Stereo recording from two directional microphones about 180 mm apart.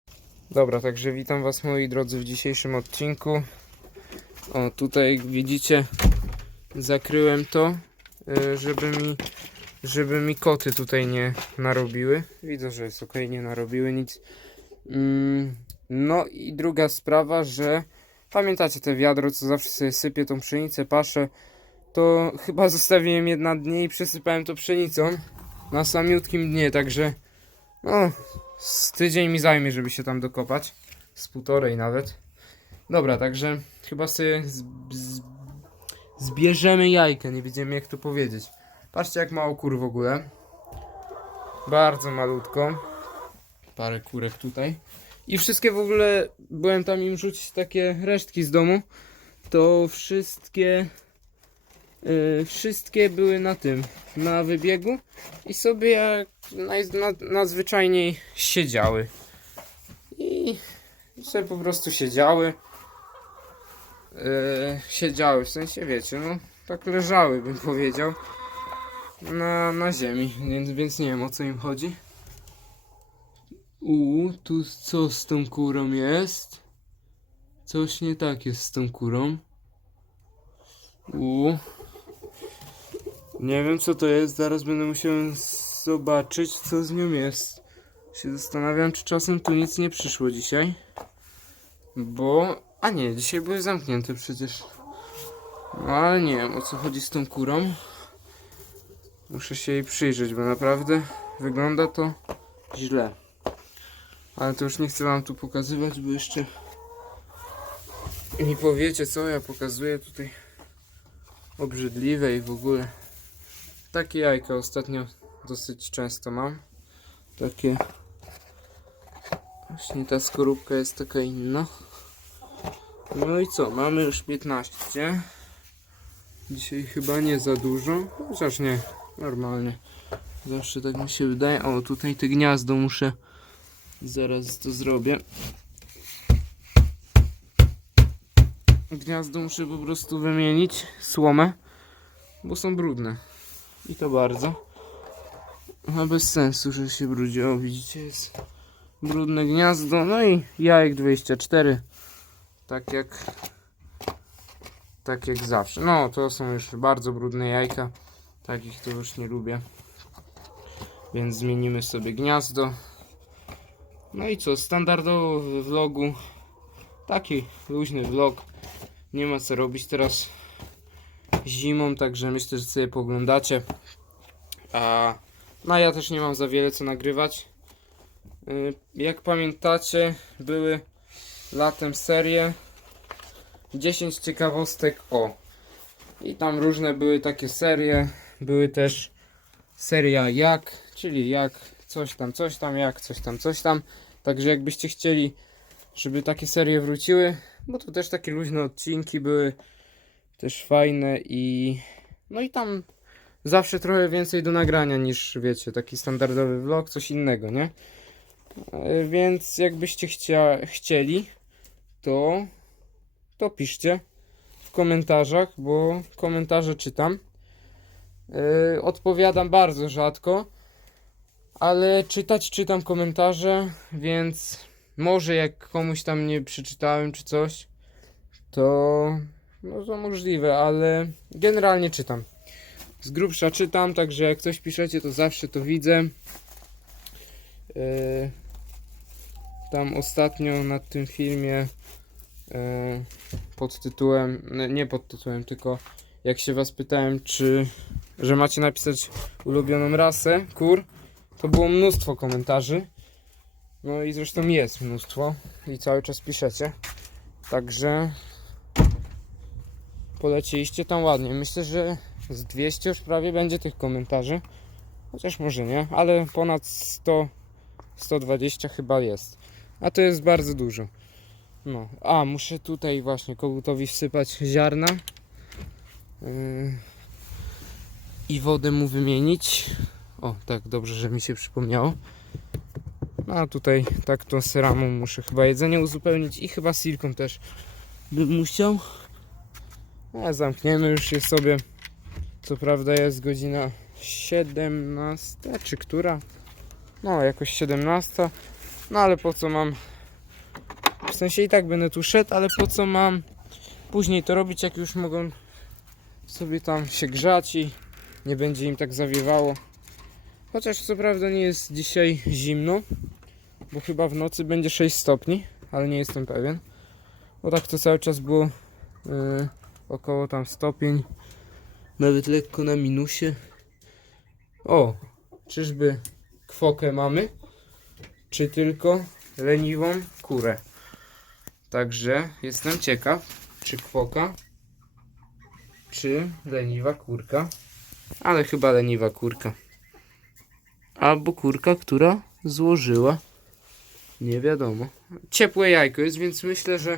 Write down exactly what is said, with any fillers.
Dobra, także witam Was, moi drodzy, w dzisiejszym odcinku. O, tutaj widzicie, zakryłem to, żeby mi, żeby mi koty tutaj nie narobiły. Widzę, że jest ok, nie narobiły nic. No i druga sprawa, że pamiętacie te wiadro, co zawsze sobie sypie tą pszenicę, paszę. To chyba zostawiłem je na dnie i przesypałem to pszenicą na samiutkim dnie, także no, z tydzień mi zajmie, żeby się tam dokopać, z półtorej nawet. Dobra, także chyba sobie z, z, zbierzemy jajka, nie wiedziałem jak to powiedzieć. Patrzcie jak mało kur w ogóle, bardzo malutko, parę kurek tutaj i wszystkie w ogóle, byłem tam im rzucić takie resztki z domu, to wszystkie Yy, wszystkie były na tym, na wybiegu i sobie jak naj, na, nadzwyczajniej siedziały i sobie po prostu siedziały yy, siedziały, w sensie wiecie, no tak leżały, bym powiedział, na, na ziemi, więc, więc nie wiem o co im chodzi. Uuu, tu co z tą kurą jest? Coś nie tak jest z tą kurą. Uuu, nie wiem co to jest, zaraz będę musiał zobaczyć co z nią jest. Się zastanawiam, czy czasem tu nic nie przyszło dzisiaj. Bo... a nie, dzisiaj były zamknięte przecież. No ale nie wiem o co chodzi z tą kurą. Muszę się jej przyjrzeć, bo naprawdę wygląda to źle. Ale to już nie chcę wam tu pokazywać, bo jeszcze nie powiecie co ja pokazuję tutaj. Obrzydliwe i w ogóle. Takie jajka ostatnio dosyć często mam. Takie. Właśnie ta skorupka jest taka inna. No i co? Mamy już piętnaście. Dzisiaj chyba nie za dużo. Chociaż nie. Normalnie. Zawsze tak mi się wydaje. O, tutaj te gniazdo muszę. Zaraz to zrobię. Gniazdo muszę po prostu wymienić. Słomę. Bo są brudne. I to bardzo. A bez sensu, że się brudzi. O, widzicie, jest brudne gniazdo. No i jajek dwadzieścia cztery. Tak jak tak jak zawsze. No, to są już bardzo brudne jajka. Takich to już nie lubię. Więc zmienimy sobie gniazdo. No i co? Standardowo w vlogu. Taki luźny vlog. Nie ma co robić teraz zimą, także myślę, że sobie pooglądacie. A, no ja też nie mam za wiele co nagrywać. Jak pamiętacie, były latem serie dziesięć ciekawostek o. I tam różne były takie serie. Były też seria jak, czyli jak coś tam, coś tam, jak coś tam, coś tam. Także jakbyście chcieli, żeby takie serie wróciły, bo to też takie luźne odcinki były, też fajne i no i tam zawsze trochę więcej do nagrania niż, wiecie, taki standardowy vlog, coś innego, nie? Więc jakbyście chcia, chcieli, to, to piszcie w komentarzach, bo komentarze czytam. Yy, odpowiadam bardzo rzadko, ale czytać czytam komentarze, więc może jak komuś tam nie przeczytałem czy coś, to no to możliwe, ale generalnie czytam. Z grubsza czytam, także jak coś piszecie, to zawsze to widzę. Yy, tam ostatnio na tym filmie yy, pod tytułem, nie pod tytułem, tylko jak się was pytałem, czy że macie napisać ulubioną rasę kur, to było mnóstwo komentarzy. No i zresztą jest mnóstwo i cały czas piszecie. Także polecieliście tam ładnie. Myślę, że z dwieście już prawie będzie tych komentarzy. Chociaż może nie, ale ponad sto, sto dwadzieścia chyba jest. A to jest bardzo dużo. No, a muszę tutaj właśnie kogutowi wsypać ziarna. Yy, I wodę mu wymienić. O, tak, dobrze, że mi się przypomniało. No a tutaj tak tą ceramą muszę chyba jedzenie uzupełnić i chyba silką też bym musiał. A zamkniemy już je sobie. Co prawda jest godzina siedemnasta, czy która? No jakoś siedemnasta. No ale po co mam, w sensie i tak będę tu szedł, ale po co mam później to robić, jak już mogą sobie tam się grzać i nie będzie im tak zawiewało. Chociaż co prawda nie jest dzisiaj zimno, bo chyba w nocy będzie sześć stopni, ale nie jestem pewien. Bo tak to cały czas było yy, około tam stopień, nawet lekko na minusie. O, czyżby kwokę mamy, czy tylko leniwą kurę? Także jestem ciekaw, czy kwoka, czy leniwa kurka. Ale chyba leniwa kurka. Albo kurka, która złożyła. Nie wiadomo. Ciepłe jajko jest, więc myślę, że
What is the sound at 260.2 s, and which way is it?
Speech, 40° left (ahead or behind).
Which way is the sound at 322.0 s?
50° left (ahead or behind).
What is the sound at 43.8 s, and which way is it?
Speech, 30° left (ahead or behind).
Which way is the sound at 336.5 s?
20° right (ahead or behind).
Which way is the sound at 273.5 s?
40° left (ahead or behind).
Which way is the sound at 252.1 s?
25° left (ahead or behind).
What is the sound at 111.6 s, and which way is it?
Speech, 10° left (ahead or behind).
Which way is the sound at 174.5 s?
45° left (ahead or behind).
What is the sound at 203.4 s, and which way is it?
Speech, 10° left (ahead or behind).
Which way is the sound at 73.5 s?
25° left (ahead or behind).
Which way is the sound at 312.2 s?
45° left (ahead or behind).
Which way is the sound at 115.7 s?
25° left (ahead or behind).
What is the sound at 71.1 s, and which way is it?
Speech, 15° left (ahead or behind).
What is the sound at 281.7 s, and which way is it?
Speech, 30° left (ahead or behind).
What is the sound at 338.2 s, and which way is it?
Speech, 5° right (ahead or behind).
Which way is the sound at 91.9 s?
30° left (ahead or behind).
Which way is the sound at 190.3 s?
25° left (ahead or behind).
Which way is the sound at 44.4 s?
50° left (ahead or behind).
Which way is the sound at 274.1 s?
60° left (ahead or behind).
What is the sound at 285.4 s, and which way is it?
A man's voice, 35° left (ahead or behind).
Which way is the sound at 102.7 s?
35° left (ahead or behind).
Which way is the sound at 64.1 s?
20° left (ahead or behind).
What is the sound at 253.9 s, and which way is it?
Speech, 35° left (ahead or behind).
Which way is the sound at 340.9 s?
5° right (ahead or behind).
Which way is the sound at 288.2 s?
40° left (ahead or behind).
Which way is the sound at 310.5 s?
70° left (ahead or behind).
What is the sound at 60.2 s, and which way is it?
Bird, 30° left (ahead or behind).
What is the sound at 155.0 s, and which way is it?
Speech, 20° left (ahead or behind).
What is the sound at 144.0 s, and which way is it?
Speech, 40° left (ahead or behind).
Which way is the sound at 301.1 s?
45° left (ahead or behind).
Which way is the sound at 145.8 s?
30° left (ahead or behind).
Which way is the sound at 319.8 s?
15° left (ahead or behind).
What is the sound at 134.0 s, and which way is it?
Speech, 45° left (ahead or behind).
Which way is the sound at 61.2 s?
20° left (ahead or behind).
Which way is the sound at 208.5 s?
40° left (ahead or behind).